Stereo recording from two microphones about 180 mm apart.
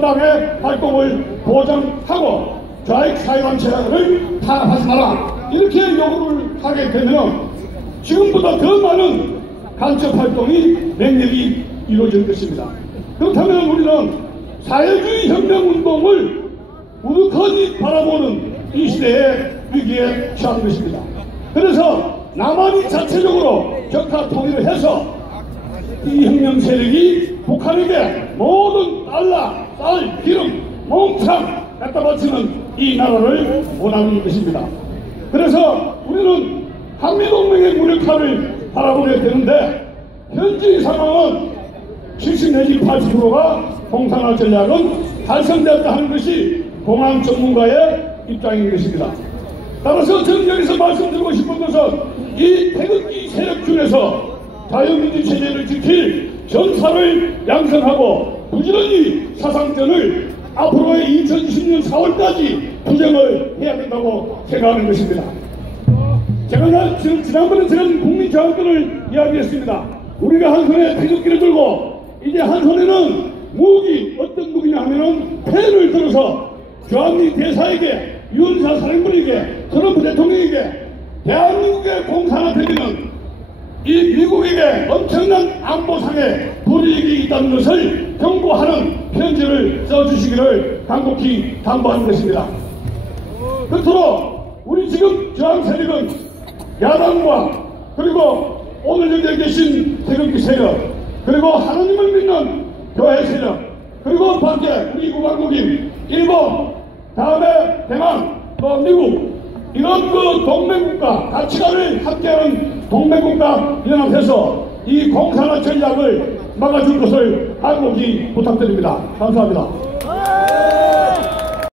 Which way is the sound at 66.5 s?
15° left (ahead or behind).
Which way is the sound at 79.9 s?
15° left (ahead or behind).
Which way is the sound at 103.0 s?
15° left (ahead or behind).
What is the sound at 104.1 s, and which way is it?
A man's voice, 25° left (ahead or behind).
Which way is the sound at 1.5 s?
15° left (ahead or behind).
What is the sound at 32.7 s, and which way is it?
A man's voice, 15° left (ahead or behind).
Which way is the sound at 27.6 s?
5° left (ahead or behind).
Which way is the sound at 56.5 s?
10° left (ahead or behind).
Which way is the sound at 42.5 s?
15° left (ahead or behind).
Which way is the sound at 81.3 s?
20° left (ahead or behind).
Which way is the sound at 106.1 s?
20° left (ahead or behind).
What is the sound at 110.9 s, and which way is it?
A man's voice, 15° left (ahead or behind).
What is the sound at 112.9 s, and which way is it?
A man's voice, 15° left (ahead or behind).